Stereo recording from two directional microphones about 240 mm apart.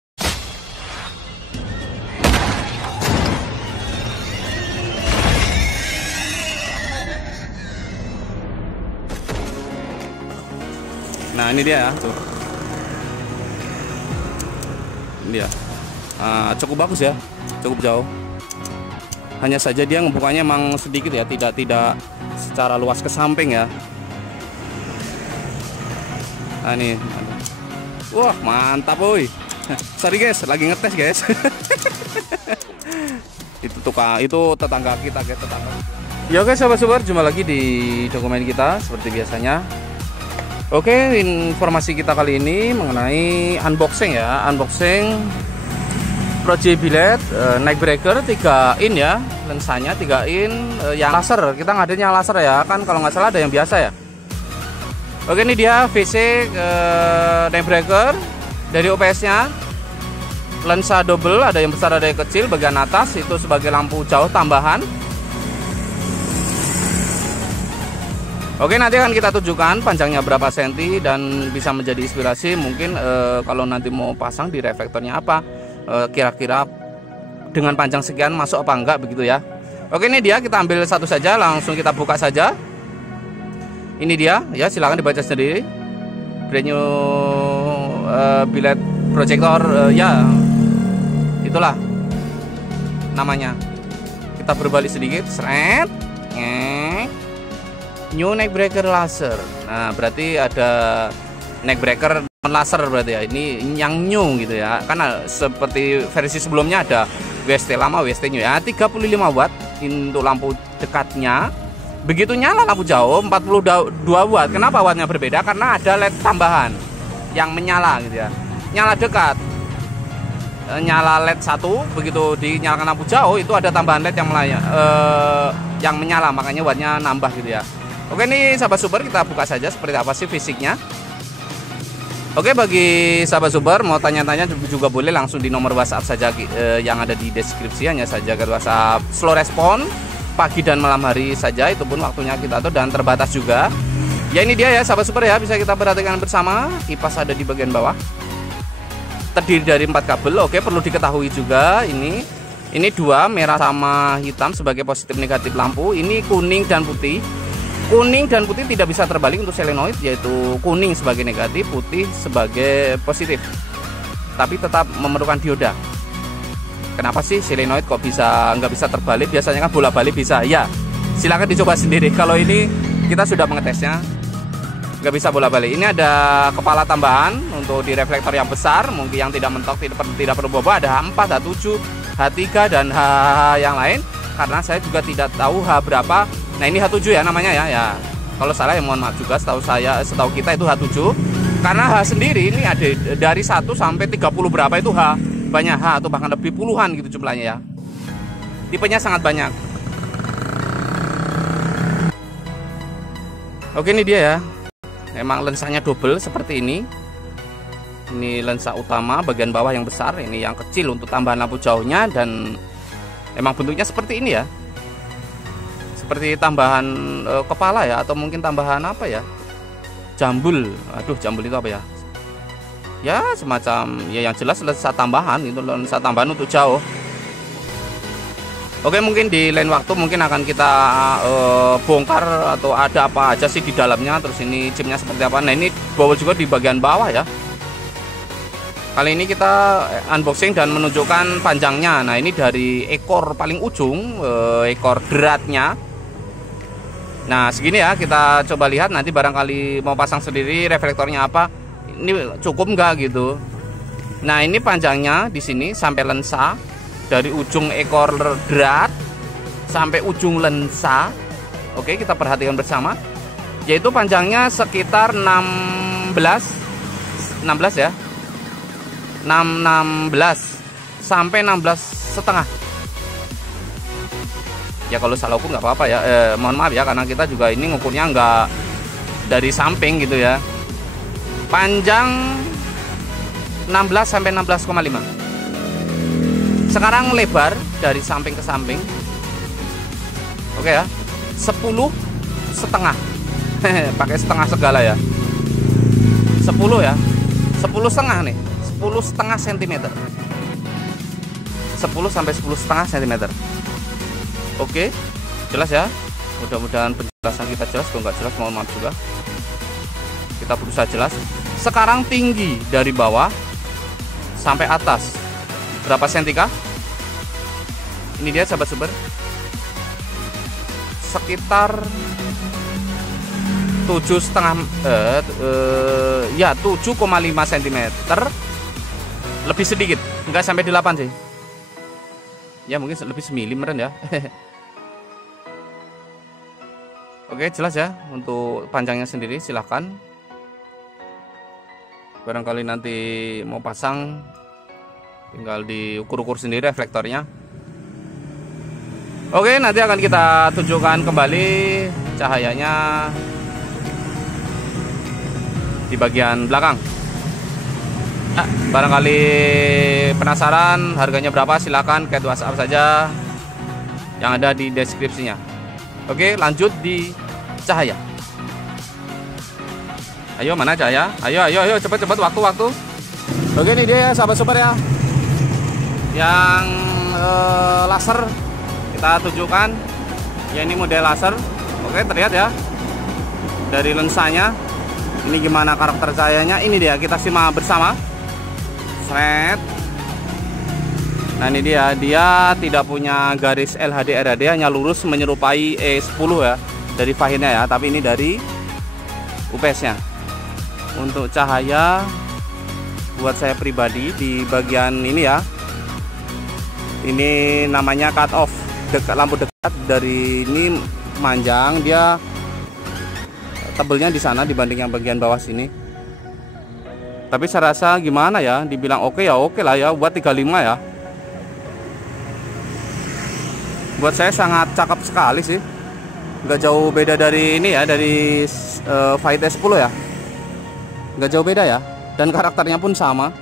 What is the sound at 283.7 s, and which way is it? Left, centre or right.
Speech, centre.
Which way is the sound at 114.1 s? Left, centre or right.
Centre.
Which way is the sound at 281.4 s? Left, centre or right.
Centre.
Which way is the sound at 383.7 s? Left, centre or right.
Centre.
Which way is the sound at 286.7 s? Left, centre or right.
Centre.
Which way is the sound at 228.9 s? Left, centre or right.
Centre.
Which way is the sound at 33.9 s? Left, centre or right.
Left.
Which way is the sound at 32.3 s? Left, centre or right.
Left.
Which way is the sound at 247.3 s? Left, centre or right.
Centre.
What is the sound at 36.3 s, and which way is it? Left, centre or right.
Speech, centre.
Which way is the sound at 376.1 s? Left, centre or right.
Centre.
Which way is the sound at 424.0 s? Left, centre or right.
Centre.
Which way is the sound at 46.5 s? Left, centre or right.
Centre.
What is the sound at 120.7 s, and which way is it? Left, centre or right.
Speech, centre.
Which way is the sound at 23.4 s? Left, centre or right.
Left.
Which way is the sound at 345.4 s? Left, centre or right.
Centre.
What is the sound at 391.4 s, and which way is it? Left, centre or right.
Speech, centre.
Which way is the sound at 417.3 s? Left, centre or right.
Centre.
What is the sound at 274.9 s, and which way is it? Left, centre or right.
Speech, centre.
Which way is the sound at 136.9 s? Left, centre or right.
Centre.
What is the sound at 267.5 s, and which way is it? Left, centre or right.
Speech, centre.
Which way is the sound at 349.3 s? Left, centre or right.
Centre.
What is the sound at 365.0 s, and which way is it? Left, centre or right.
Speech, centre.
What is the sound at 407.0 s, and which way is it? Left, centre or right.
Speech, centre.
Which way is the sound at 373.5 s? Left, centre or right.
Centre.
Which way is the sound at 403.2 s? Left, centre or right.
Centre.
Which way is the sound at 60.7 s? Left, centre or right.
Centre.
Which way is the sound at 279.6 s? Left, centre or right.
Centre.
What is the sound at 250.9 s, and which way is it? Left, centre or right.
Speech, centre.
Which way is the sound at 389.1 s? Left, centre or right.
Centre.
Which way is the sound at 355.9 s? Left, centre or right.
Centre.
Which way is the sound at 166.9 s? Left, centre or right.
Centre.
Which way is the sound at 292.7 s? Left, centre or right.
Centre.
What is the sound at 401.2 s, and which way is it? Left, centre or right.
Speech, centre.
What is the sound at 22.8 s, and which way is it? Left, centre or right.
Speech, left.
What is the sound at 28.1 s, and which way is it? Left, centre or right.
Speech, left.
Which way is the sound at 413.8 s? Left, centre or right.
Centre.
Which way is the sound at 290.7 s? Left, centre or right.
Centre.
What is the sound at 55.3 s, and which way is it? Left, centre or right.
Speech, centre.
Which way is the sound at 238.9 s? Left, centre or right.
Centre.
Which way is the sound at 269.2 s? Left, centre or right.
Centre.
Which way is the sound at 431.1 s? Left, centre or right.
Centre.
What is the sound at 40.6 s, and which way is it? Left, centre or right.
Speech, centre.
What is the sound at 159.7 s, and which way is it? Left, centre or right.
Speech, centre.